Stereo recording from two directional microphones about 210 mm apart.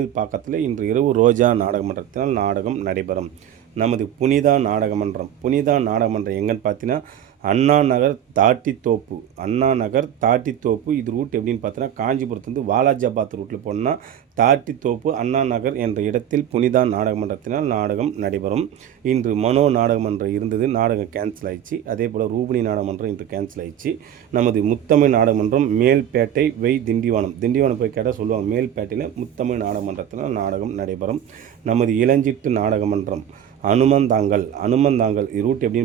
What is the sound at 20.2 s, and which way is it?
A man's voice, 45° right (ahead or behind).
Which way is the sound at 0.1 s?
40° right (ahead or behind).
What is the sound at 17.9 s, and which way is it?
A man's voice, 35° right (ahead or behind).